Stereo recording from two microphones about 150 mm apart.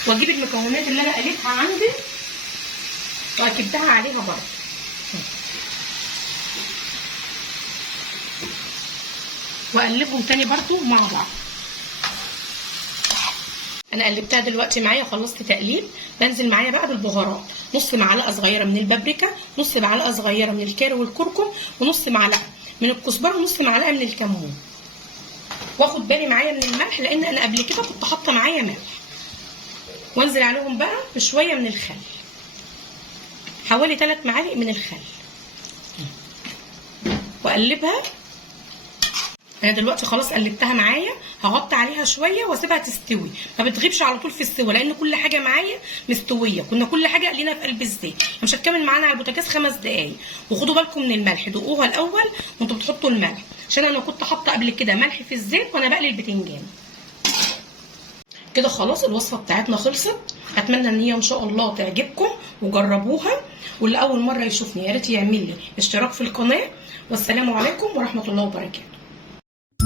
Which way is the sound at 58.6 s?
Centre (ahead or behind).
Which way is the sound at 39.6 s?
55° right (ahead or behind).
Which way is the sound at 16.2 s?
55° right (ahead or behind).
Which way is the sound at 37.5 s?
55° right (ahead or behind).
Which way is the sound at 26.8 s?
60° right (ahead or behind).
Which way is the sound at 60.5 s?
55° right (ahead or behind).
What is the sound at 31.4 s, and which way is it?
Speech, 55° right (ahead or behind).